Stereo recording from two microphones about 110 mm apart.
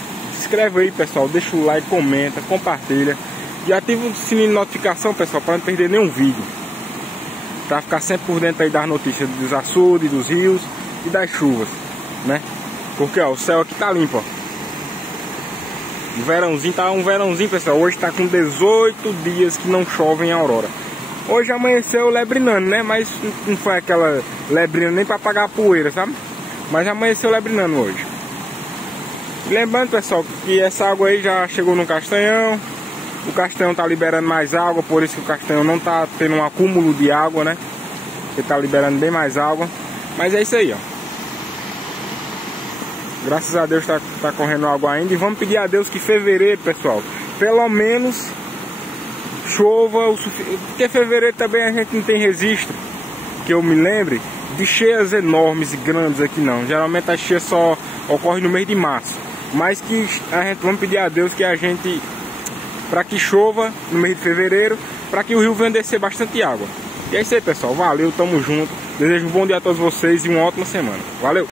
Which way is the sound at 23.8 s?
15° left (ahead or behind).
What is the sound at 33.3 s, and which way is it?
Speech, 10° left (ahead or behind).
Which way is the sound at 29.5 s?
20° left (ahead or behind).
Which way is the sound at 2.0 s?
40° left (ahead or behind).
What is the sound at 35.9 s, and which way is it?
Speech, centre (ahead or behind).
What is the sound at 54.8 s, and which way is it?
Speech, 10° left (ahead or behind).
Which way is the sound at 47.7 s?
25° left (ahead or behind).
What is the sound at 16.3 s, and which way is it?
Speech, 5° right (ahead or behind).